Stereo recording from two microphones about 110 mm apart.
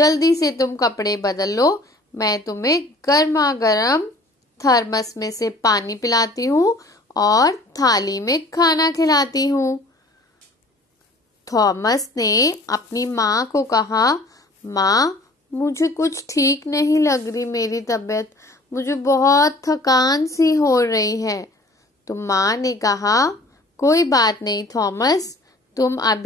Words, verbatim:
जल्दी से तुम कपड़े बदल लो, मैं तुम्हें गर्मा गर्म थर्मस में से पानी पिलाती हूँ और थाली में खाना खिलाती हूँ। थॉमस ने अपनी माँ को कहा, माँ मुझे कुछ ठीक नहीं लग रही मेरी तबीयत, मुझे बहुत थकान सी हो रही है। तो माँ ने कहा, कोई बात नहीं थॉमस, तुम अभी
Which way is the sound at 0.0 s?
30° left (ahead or behind).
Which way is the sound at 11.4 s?
35° left (ahead or behind).